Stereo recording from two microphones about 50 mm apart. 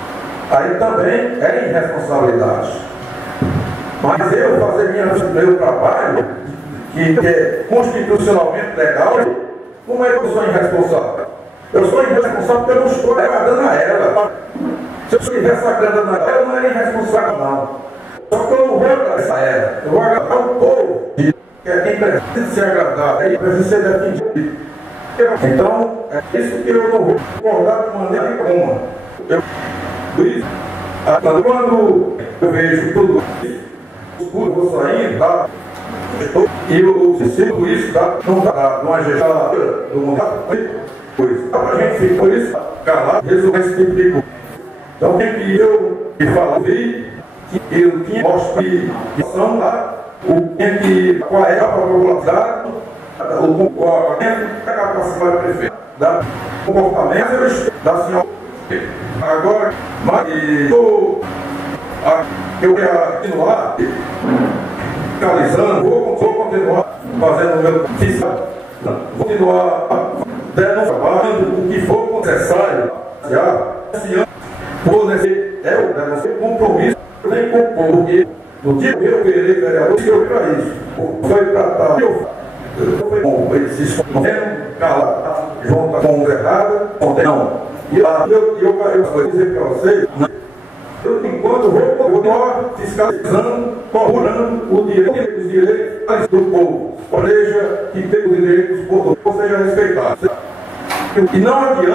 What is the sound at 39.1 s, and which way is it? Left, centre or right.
A man's voice, centre.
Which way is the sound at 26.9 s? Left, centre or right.
Centre.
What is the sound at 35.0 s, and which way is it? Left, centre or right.
A man's voice, centre.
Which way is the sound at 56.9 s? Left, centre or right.
Centre.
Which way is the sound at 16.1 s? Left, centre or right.
Centre.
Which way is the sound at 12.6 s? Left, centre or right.
Centre.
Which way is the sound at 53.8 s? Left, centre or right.
Centre.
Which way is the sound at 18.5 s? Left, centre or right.
Centre.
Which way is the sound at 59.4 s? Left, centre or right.
Centre.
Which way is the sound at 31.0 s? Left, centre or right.
Centre.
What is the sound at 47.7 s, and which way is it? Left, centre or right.
A man's voice, centre.